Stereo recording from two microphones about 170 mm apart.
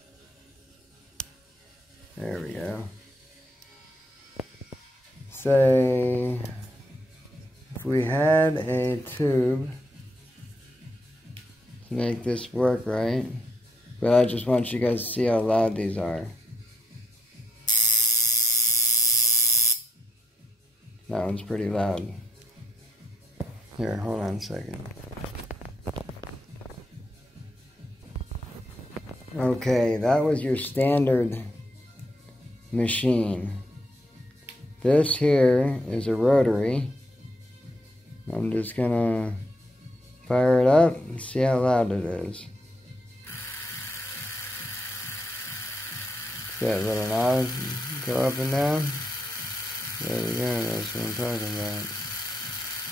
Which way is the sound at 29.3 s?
5° left (ahead or behind).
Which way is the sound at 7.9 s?
10° left (ahead or behind).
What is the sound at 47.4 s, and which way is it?
Speech, 20° left (ahead or behind).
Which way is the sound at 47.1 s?
Centre (ahead or behind).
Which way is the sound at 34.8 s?
10° left (ahead or behind).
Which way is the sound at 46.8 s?
15° left (ahead or behind).